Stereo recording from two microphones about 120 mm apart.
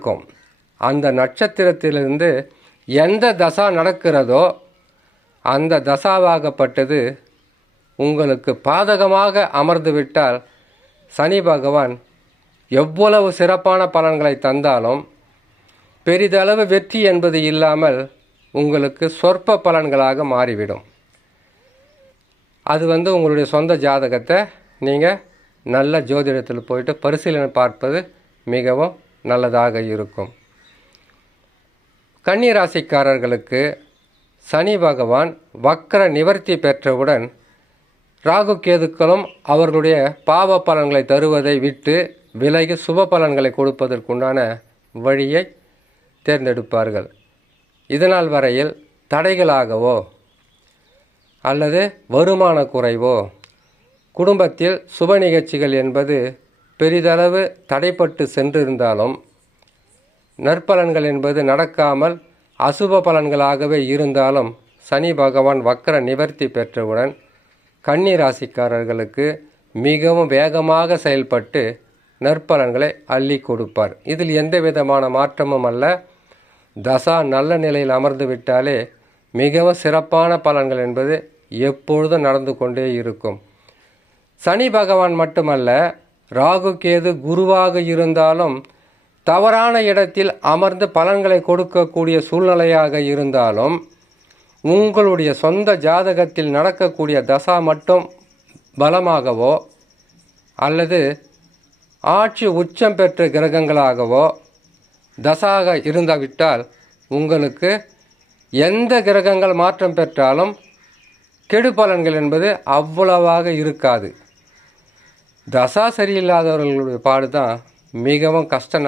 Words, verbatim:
அந்த நட்சத்திரத்திலிருந்து எந்த தசா நடக்கிறதோ அந்த தசாவாகப்பட்டது உங்களுக்கு பாதகமாக அமர்ந்து விட்டால் சனி பகவான் எவ்வளவு சிறப்பான பலன்களை தந்தாலும் பெரிதளவு வெற்றி என்பது இல்லாமல் உங்களுக்கு சொற்ப பலன்களாக மாறிவிடும். அது வந்து உங்களுடைய சொந்த ஜாதகத்தை நீங்கள் நல்ல ஜோதிடத்தில் போயிட்டு பரிசீலனை பார்ப்பது மிகவும் நல்லதாக இருக்கும். கன்னி ராசிக்காரர்களுக்கு சனி பகவான் வக்ர நிவர்த்தி பெற்றவுடன் ராகு கேதுக்களும் அவர்களுடைய பாவ பலன்களை தருவதை விட்டு விலகி சுப பலன்களை கொடுப்பதற்குண்டான வழியை தேர்ந்தெடுப்பார்கள். இதனால் வரையில் தடைகளாகவோ அல்லது வருமான குறைவோ குடும்பத்தில் சுப நிகழ்ச்சிகள் என்பது பெரிதளவு தடைப்பட்டு சென்றிருந்தாலும் நற்பலன்கள் என்பது நடக்காமல் அசுப பலன்களாகவே இருந்தாலும் சனி பகவான் வக்ர நிவர்த்தி பெற்றவுடன் கன்னி ராசிக்காரர்களுக்கு மிகவும் வேகமாக செயல்பட்டு நற்பலன்களை அள்ளி கொடுப்பார். இதில் எந்த விதமான மாற்றமும் அல்ல. தசா நல்ல நிலையில் அமர்ந்து விட்டாலே மிகவும் சிறப்பான பலன்கள் என்பது எப்பொழுதும் நடந்து கொண்டே இருக்கும். சனி பகவான் மட்டுமல்ல, ராகு கேது குருவாக இருந்தாலும் தவறான இடத்தில் அமர்ந்து பலன்களை கொடுக்கக்கூடிய சூழ்நிலையாக இருந்தாலும் உங்களுடைய சொந்த ஜாதகத்தில் நடக்கக்கூடிய தசா மட்டும் பலமாகவோ அல்லது ஆட்சி உச்சம் பெற்ற கிரகங்களாகவோ தசாக இருந்தாவிட்டால் உங்களுக்கு எந்த கிரகங்கள் மாற்றம் பெற்றாலும் கெடு பலன்கள் என்பது அவ்வளவாக இருக்காது. தசா சரியில்லாதவர்களுடைய பாடு தான் மிகவும் கஷ்டம்.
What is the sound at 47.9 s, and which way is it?
Speech, 15° right (ahead or behind).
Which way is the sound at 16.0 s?
15° right (ahead or behind).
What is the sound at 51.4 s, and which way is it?
Speech, 15° right (ahead or behind).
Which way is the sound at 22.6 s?
15° right (ahead or behind).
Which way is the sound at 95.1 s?
20° right (ahead or behind).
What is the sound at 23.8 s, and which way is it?
Speech, 15° right (ahead or behind).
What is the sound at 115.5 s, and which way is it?
Speech, 15° right (ahead or behind).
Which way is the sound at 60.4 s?
15° right (ahead or behind).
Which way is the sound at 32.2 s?
10° right (ahead or behind).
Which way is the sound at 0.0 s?
20° right (ahead or behind).